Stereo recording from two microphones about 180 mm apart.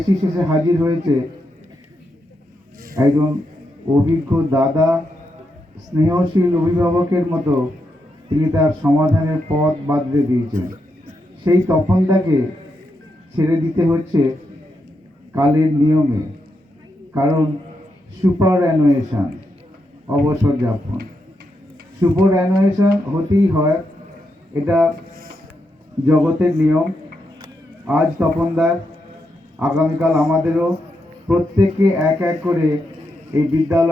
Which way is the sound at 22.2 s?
20° right (ahead or behind).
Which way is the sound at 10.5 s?
50° right (ahead or behind).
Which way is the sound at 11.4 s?
15° right (ahead or behind).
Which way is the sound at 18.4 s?
15° right (ahead or behind).